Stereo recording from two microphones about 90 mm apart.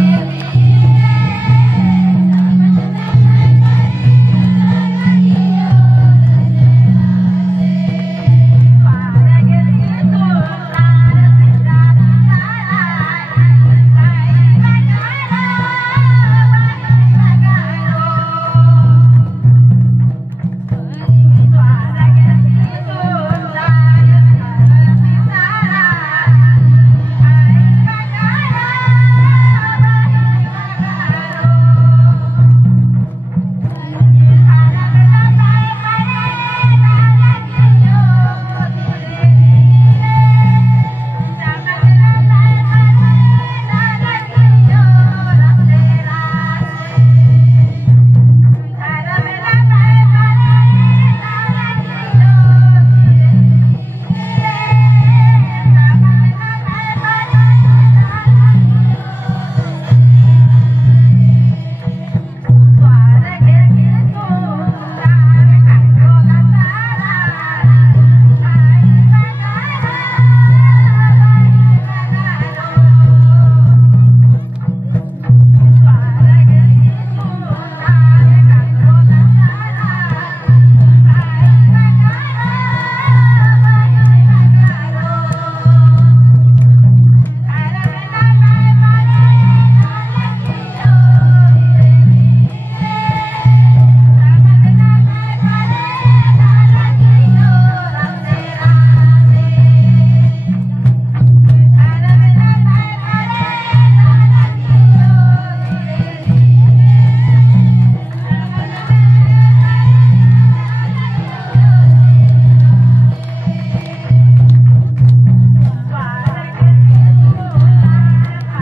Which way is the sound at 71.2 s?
20° left (ahead or behind).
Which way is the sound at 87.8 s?
20° left (ahead or behind).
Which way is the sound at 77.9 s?
20° left (ahead or behind).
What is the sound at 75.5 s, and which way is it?
Music, 20° left (ahead or behind).